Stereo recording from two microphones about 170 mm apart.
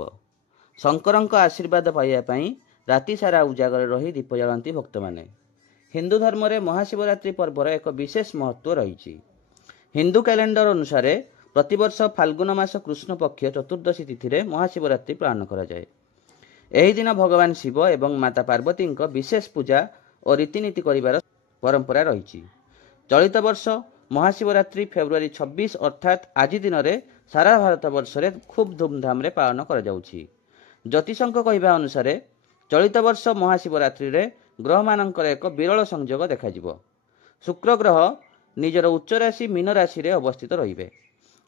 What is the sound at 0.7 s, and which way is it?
Speech, 45° left (ahead or behind).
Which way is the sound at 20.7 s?
50° left (ahead or behind).